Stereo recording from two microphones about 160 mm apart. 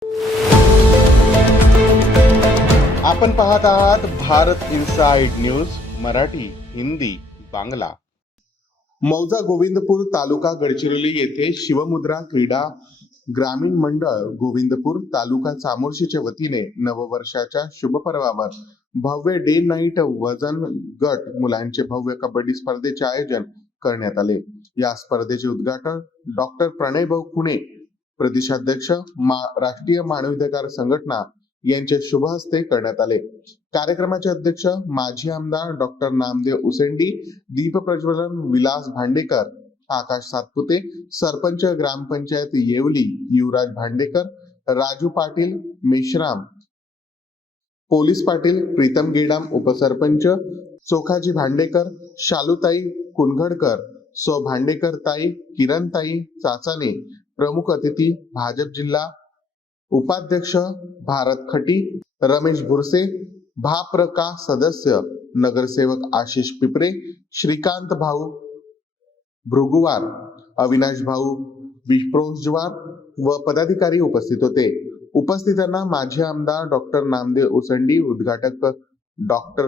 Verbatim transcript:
आपण पाहत आहात भारत इनसाइड न्यूज मराठी, हिंदी, बांगला। मौजा गोविंदपूर तालुका गडचिरोली येथे शिवमुद्रा क्रीडा ग्रामीण मंडळ गोविंदपूर तालुका चामोर्शीच्या वतीने नववर्षाच्या शुभपर्वावर भव्य डे नाईट वजन गट मुलांचे भव्य कबड्डी स्पर्धेचे आयोजन करण्यात आले। या स्पर्धेचे उद्घाटन डॉक्टर प्रणयभाऊ खुणे, प्रदेशाध्यक्ष राष्ट्रीय मानवाधिकार संघटना यांच्या शुभ हस्ते करण्यात आले। कार्यक्रमाचे अध्यक्ष माजी आमदार डॉक्टर नामदेव उसेंडी, दीप प्रज्वलन विलास भांडेकर, आकाश सातपुते, सरपंच ग्रामपंचायत येवली युवराज भांडेकर, राजू पाटील मेश्राम, पोलीस पाटील प्रीतम गेडाम, उपसरपंच चोखाजी भांडेकर, शालुताई कुनघडकर, सौ भांडेकर ताई, किरणताई चाचाने, प्रमुख अतिथी भाजप जिल्हा उपाध्यक्ष भारत खटी, रमेश भुरसे, भाप्रका सदस्य नगरसेवक आशिष पिपरे, श्रीकांत भाऊ भृगुवार, अविनाश भाऊ बिप्रोजवार व पदाधिकारी उपस्थित होते। उपस्थितांना माजी आमदार डॉक्टर नामदेव उसंडी, उद्घाटक डॉक्टर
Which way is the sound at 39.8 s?
25° left (ahead or behind).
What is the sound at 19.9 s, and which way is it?
Speech, 20° left (ahead or behind).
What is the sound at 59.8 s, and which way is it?
A man's voice, 20° left (ahead or behind).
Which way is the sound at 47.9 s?
25° left (ahead or behind).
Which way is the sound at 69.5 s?
20° left (ahead or behind).